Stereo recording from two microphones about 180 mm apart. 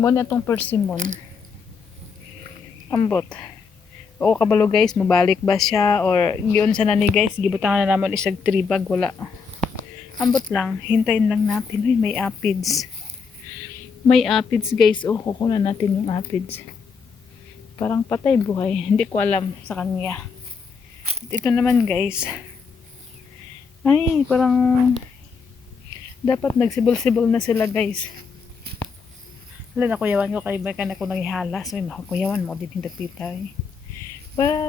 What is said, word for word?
Muna itong persimmon. Ambot. O kabalo guys, mabalik ba siya or giyon sa nani guys, gibutangan na naman isag tree bag, wala. Ambot lang, hintayin lang natin. Uy, may aphids. May aphids guys. Oh, kukunan natin yung aphids. Parang patay buhay. Hindi ko alam sa kanya. At ito naman guys. Ay, parang dapat nagsibol-sibol na sila guys. Wala na kuyawan ko kay baka na ko nanghihala. So, kuyawan mo din hindi pita eh. But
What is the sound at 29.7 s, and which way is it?
Speech, 10° right (ahead or behind).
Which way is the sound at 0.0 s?
15° left (ahead or behind).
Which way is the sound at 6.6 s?
5° left (ahead or behind).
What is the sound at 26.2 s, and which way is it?
Speech, 15° left (ahead or behind).